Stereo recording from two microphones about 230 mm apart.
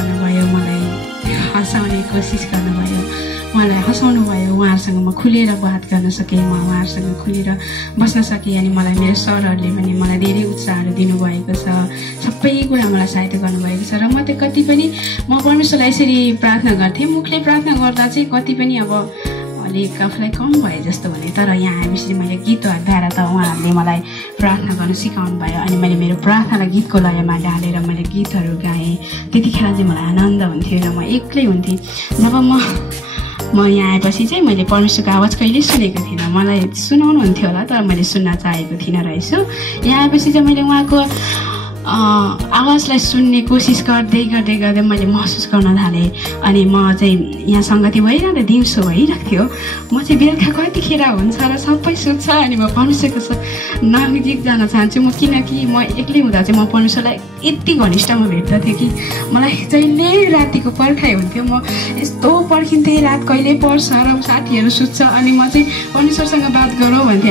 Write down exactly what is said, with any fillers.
भयो, मलाई हँसाउने कोसिस गर्नुभयो, मलाई हँसाउनु भयो। उहाँहरूसँग म खुलेर बात गर्न सकेँ, म उहाँहरूसँग खुलेर बस्न सकेँ। अनि मलाई मेरो सरहरूले पनि मलाई धेरै उत्साहहरू दिनुभएको छ, सबै कुरा मलाई सहायता गर्नुभएको छ। र म त कति पनि म परमेश्वरलाई यसरी प्रार्थना गर्थेँ, मुखले प्रार्थना गर्दा चाहिँ कति पनि अब अलिक आफूलाई कम भए जस्तो भने। तर यहाँ आएपछि मैले गीतहरू गाएर त उहाँहरूले मलाई प्रार्थना गर्न सिकाउनु भयो। अनि मैले मेरो प्रार्थनालाई गीतको लयमा ढालेर मैले गीतहरू गाएँ। त्यतिखेर चाहिँ मलाई आनन्द हुन्थ्यो र म एक्लै हुन्थेँ। जब म म यहाँ आएपछि चाहिँ मैले परमेश्वरको आवाज कहिले सुनेको थिइनँ, मलाई सुनाउनु हुन्थ्यो होला तर मैले सुन्न चाहेको थिइनँ रहेछु। यहाँ आएपछि चाहिँ मैले उहाँको आवाजलाई सुन्ने कोसिस गर्दै गर्दै गर्दै मैले महसुस गर्न थालेँ। अनि म चाहिँ यहाँ सङ्गति भइरहँदा दिउँसो भइरहेको थियो, म चाहिँ बेलुका कतिखेर हुन्छ र सबै सुत्छ अनि म परमेश्वरको नजिक जान चाहन्छु। म किनकि म एक्लै हुँदा चाहिँ म परमेश्वरलाई यति घनिष्ठमा भेट्दथेँ कि मलाई जहिले रातिको पर्खाइ हुन्थ्यो। म यस्तो पर्खिन्थेँ रात कहिले पर्छ र साथीहरू सुत्छ अनि म चाहिँ परमेश्वरसँग बात गरौँ भन्थेँ।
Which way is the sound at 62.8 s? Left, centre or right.
Left.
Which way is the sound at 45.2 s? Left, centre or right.
Left.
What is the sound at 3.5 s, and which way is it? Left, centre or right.
A woman's voice, left.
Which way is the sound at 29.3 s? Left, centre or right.
Left.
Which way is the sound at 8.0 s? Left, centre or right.
Left.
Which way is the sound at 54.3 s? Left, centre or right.
Left.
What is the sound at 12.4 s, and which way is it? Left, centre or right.
A woman's voice, left.